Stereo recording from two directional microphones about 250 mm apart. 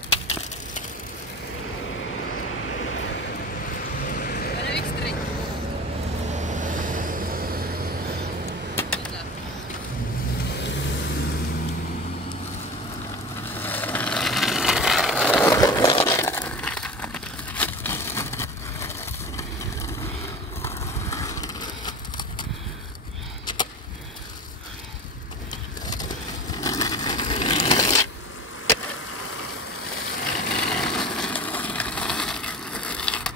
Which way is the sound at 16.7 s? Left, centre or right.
Centre.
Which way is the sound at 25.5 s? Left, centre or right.
Centre.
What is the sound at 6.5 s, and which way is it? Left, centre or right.
Vehicle, right.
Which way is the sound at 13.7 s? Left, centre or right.
Centre.